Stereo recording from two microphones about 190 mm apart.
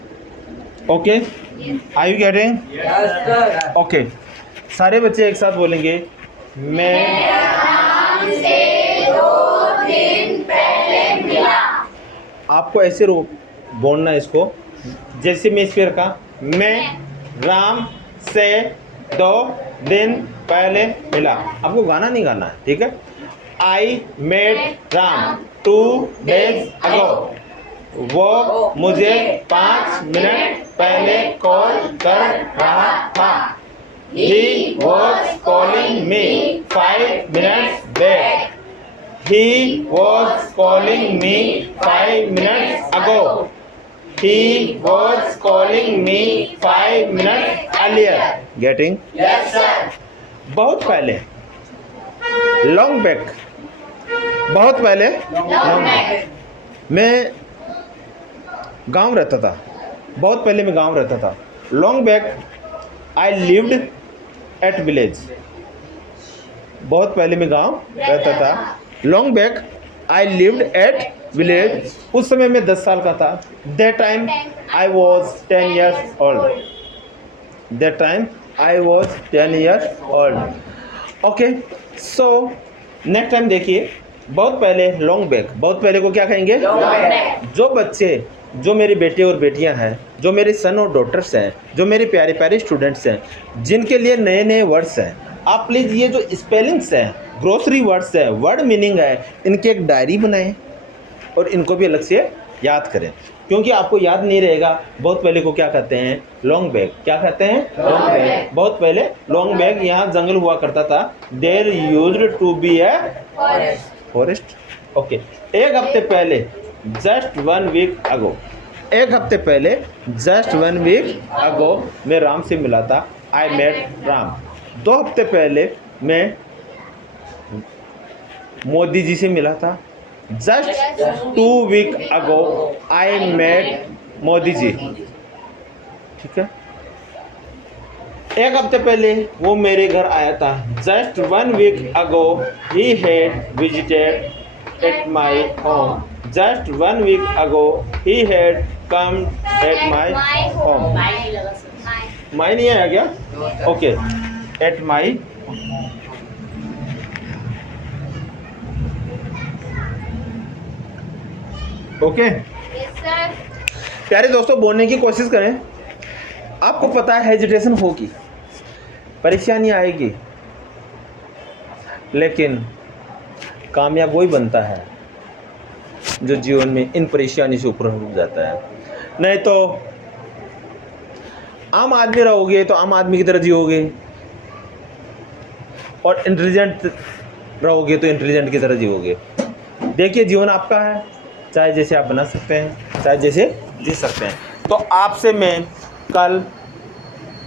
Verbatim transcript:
Okay, are you getting? Yes sir. Okay, सारे बच्चे एक साथ बोलेंगे, मैं से दो दिन पहले मिला। आपको ऐसे रो बोलना इसको, जैसे मैं इस पे रखा, मैं राम से दो दिन पहले मिला। आपको गाना नहीं गाना है, ठीक है? I met Ram two days ago. वो मुझे पाँच मिनट पहले कॉल कर रहा था। He was calling me five minutes back. He was calling me five minutes ago. He was calling me five minutes earlier. Getting? Yes, sir. बहुत पहले, long back. बहुत पहले, long back. मैं गांव रहता था, बहुत पहले मैं गांव रहता था। Long back, I lived at village. बहुत पहले मैं गांव रहता था। Long back, I lived at village. उस समय मैं दस साल का था। That time I was ten years old. That time I was ten years old. Okay, so next time देखिए, बहुत पहले long back, बहुत पहले को क्या कहेंगे? जो बच्चे, जो मेरी बेटे और बेटियां हैं, जो मेरे सन और डॉटर्स हैं, जो मेरे प्यारे प्यारे स्टूडेंट्स हैं, जिनके लिए नए नए वर्ड्स हैं, आप प्लीज़ ये जो स्पेलिंग्स हैं, ग्रोसरी वर्ड्स हैं, वर्ड मीनिंग है, इनकी एक डायरी बनाएं और इनको भी अलग से याद करें, क्योंकि आपको याद नहीं रहेगा बहुत पहले को क्या कहते हैं? Long bag. क्या कहते हैं? Long bag. बहुत पहले लॉन्ग बैग, यहाँ जंगल हुआ करता था। There used to be a forest. Okay, एक हफ्ते पहले, जस्ट वन वीक अगो, एक हफ्ते पहले, जस्ट वन वीक अगो मैं राम से मिला था। I met Ram. दो हफ्ते पहले मैं मोदी जी से मिला था। Just two week ago I met Modi ji. ठीक है, एक हफ्ते पहले वो मेरे घर आया था। Just one week ago he had visited at my home. Just one week ago, he had come at my home. My नहीं आया क्या? Okay, at my. Okay. Yes sir. प्यारे दोस्तों, बोलने की कोशिश करें। आपको पता है हेजिटेशन होगी, परेशानी आएगी, लेकिन कामयाब वही बनता है जो जीवन में इन परेशानी से ऊपर हो जाता है। नहीं तो आम आदमी रहोगे तो आम आदमी की तरह जियोगे, और इंटेलिजेंट रहोगे तो इंटेलिजेंट की तरह जियोगे। देखिए, जीवन आपका है, चाहे जैसे आप बना सकते हैं, चाहे जैसे जी सकते हैं। तो आपसे मैं कल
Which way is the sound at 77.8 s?
45° right (ahead or behind).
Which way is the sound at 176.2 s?
55° right (ahead or behind).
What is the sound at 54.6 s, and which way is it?
A man's voice, 50° right (ahead or behind).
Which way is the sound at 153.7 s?
35° right (ahead or behind).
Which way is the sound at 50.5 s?
40° right (ahead or behind).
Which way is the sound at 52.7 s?
50° right (ahead or behind).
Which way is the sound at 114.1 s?
50° right (ahead or behind).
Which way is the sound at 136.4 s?
45° right (ahead or behind).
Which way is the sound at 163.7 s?
55° right (ahead or behind).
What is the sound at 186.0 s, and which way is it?
A man's voice, 55° right (ahead or behind).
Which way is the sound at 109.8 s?
35° right (ahead or behind).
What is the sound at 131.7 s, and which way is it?
Speech, 45° right (ahead or behind).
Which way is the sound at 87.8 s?
55° right (ahead or behind).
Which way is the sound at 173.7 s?
45° right (ahead or behind).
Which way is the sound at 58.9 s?
50° right (ahead or behind).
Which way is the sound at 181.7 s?
50° right (ahead or behind).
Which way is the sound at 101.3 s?
60° right (ahead or behind).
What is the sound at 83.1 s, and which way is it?
Speech, 35° right (ahead or behind).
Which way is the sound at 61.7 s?
40° right (ahead or behind).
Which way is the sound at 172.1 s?
55° right (ahead or behind).